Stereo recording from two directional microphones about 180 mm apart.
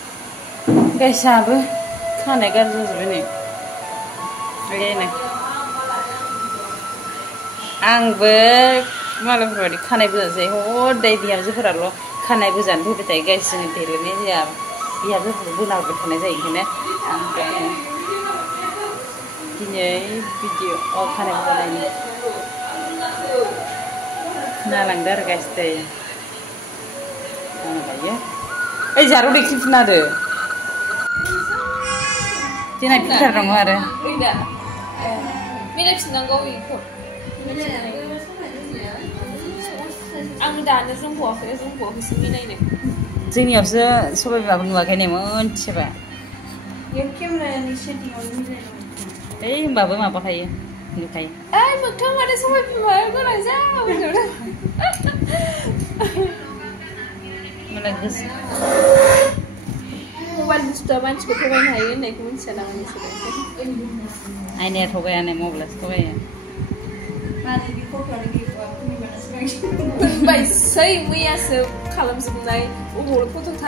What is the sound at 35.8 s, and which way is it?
A woman's voice, 55° left (ahead or behind).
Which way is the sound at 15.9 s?
5° left (ahead or behind).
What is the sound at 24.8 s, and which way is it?
A woman's voice, 10° left (ahead or behind).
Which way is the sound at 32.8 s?
10° left (ahead or behind).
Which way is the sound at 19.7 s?
5° left (ahead or behind).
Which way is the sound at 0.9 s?
15° left (ahead or behind).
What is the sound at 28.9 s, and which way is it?
A woman's voice, 15° left (ahead or behind).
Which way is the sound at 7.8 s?
5° left (ahead or behind).